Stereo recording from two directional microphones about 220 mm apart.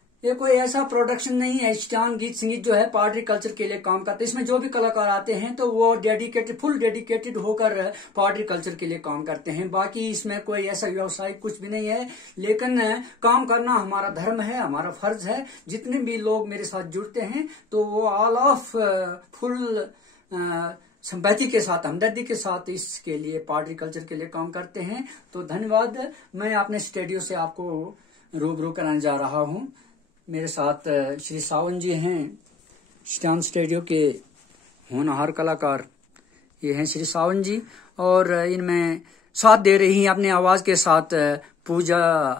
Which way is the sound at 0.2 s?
20° right (ahead or behind).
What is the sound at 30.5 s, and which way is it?
Speech, 30° right (ahead or behind).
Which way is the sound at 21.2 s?
20° right (ahead or behind).